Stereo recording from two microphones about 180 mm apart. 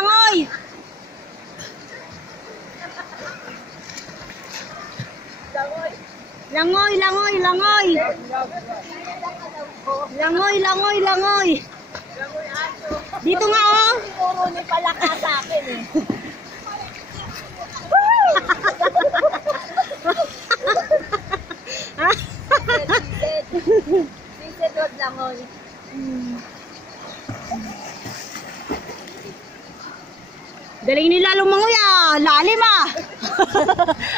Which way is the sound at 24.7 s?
15° right (ahead or behind).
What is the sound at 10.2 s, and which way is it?
Speech, 15° right (ahead or behind).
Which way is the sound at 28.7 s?
60° left (ahead or behind).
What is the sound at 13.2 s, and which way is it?
Speech, 15° right (ahead or behind).